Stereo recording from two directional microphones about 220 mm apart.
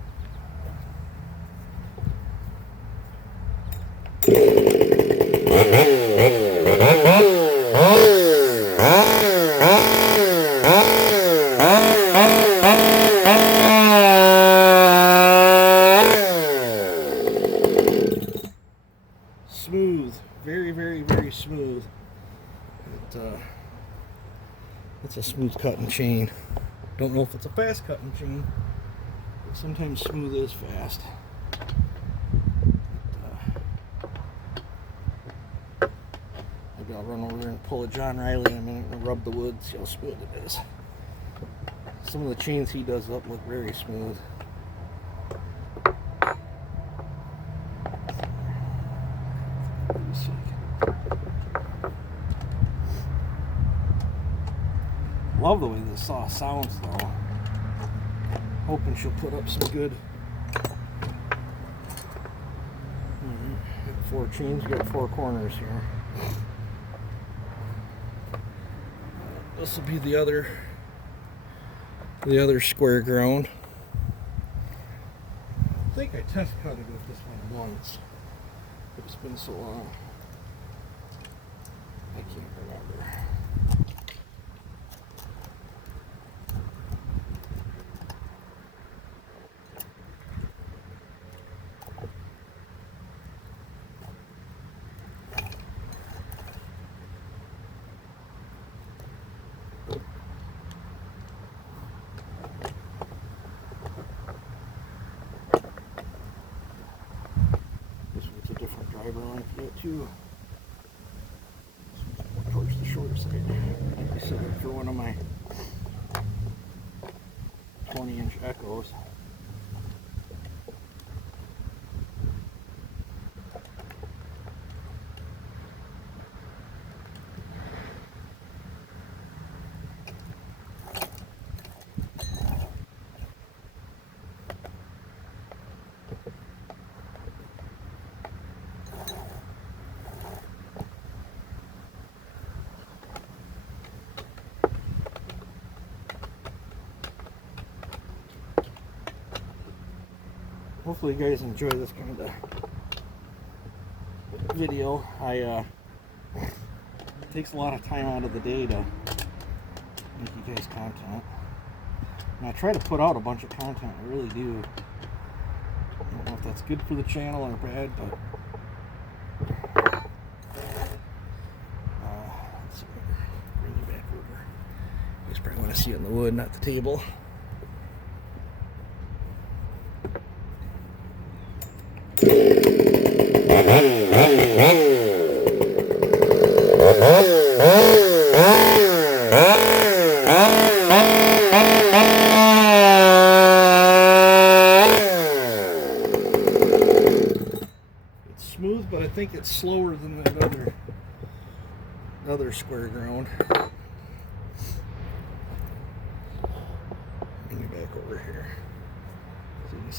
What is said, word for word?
Smooth, very, very, very smooth. It, uh, it's a smooth cutting chain. Don't know if it's a fast cutting chain, but sometimes smooth is fast. But, uh, maybe I'll run over there and pull a John Riley in a minute and rub the wood, see how smooth it is. Some of the chains he does up look very smooth. Love the way this saw sounds though. Hoping she'll put up some good. Mm-hmm. Four chains, got four corners here. This will be the other, the other square ground. I think I test cut it with this one once. It's been so long. I can't remember. Driver length yet too. Towards the short side. Like I said, for one of my twenty inch Echoes. Hopefully you guys enjoy this kind of video. I uh, it takes a lot of time out of the day to make you guys content. And I try to put out a bunch of content, I really do. I don't know if that's good for the channel or bad, but uh, let's see, bring you back over. You guys probably want to see it in the wood, not the table. It's smooth, but I think it's slower than that other other square ground. Bring it back over here.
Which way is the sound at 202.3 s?
65° left (ahead or behind).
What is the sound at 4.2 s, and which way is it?
Chainsaw, 35° left (ahead or behind).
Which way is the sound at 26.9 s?
55° left (ahead or behind).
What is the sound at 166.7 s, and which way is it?
Speech, 10° left (ahead or behind).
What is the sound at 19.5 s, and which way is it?
Vehicle, 50° left (ahead or behind).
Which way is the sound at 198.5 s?
40° left (ahead or behind).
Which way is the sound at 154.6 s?
15° left (ahead or behind).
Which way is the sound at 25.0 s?
30° left (ahead or behind).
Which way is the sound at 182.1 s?
35° left (ahead or behind).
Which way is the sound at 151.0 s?
15° left (ahead or behind).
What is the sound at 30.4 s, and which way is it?
Speech, 25° left (ahead or behind).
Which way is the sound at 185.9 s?
15° left (ahead or behind).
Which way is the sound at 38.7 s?
15° left (ahead or behind).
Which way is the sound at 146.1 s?
10° left (ahead or behind).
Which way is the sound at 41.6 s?
15° left (ahead or behind).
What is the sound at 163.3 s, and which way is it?
Speech, 10° left (ahead or behind).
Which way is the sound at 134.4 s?
10° left (ahead or behind).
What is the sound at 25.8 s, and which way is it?
Speech, 45° left (ahead or behind).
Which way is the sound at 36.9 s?
15° left (ahead or behind).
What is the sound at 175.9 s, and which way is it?
Speech, 10° left (ahead or behind).